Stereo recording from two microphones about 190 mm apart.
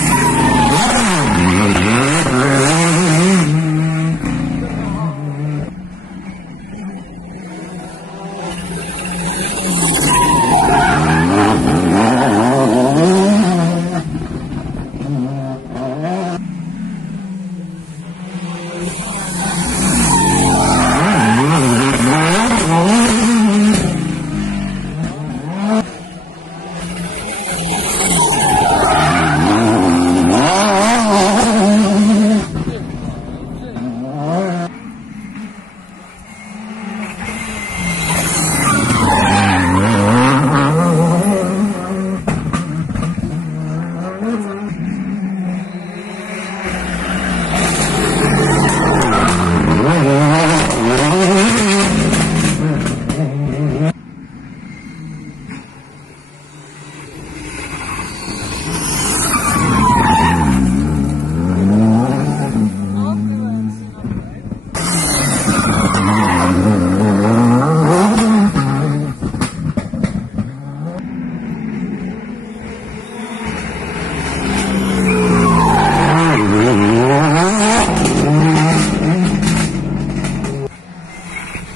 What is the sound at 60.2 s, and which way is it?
Vehicle, centre (ahead or behind).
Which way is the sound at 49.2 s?
Centre (ahead or behind).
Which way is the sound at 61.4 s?
Centre (ahead or behind).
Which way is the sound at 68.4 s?
10° right (ahead or behind).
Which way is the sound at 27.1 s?
35° right (ahead or behind).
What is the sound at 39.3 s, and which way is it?
Vehicle, centre (ahead or behind).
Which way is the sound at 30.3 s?
10° left (ahead or behind).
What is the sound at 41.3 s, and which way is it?
Carnatic music, 10° right (ahead or behind).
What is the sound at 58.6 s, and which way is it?
Vehicle, 20° right (ahead or behind).